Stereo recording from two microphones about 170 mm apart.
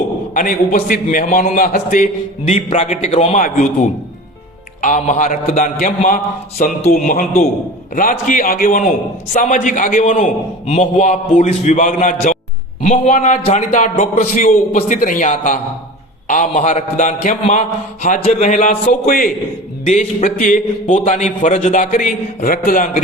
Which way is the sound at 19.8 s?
45° left (ahead or behind).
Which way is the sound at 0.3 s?
55° left (ahead or behind).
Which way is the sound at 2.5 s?
40° left (ahead or behind).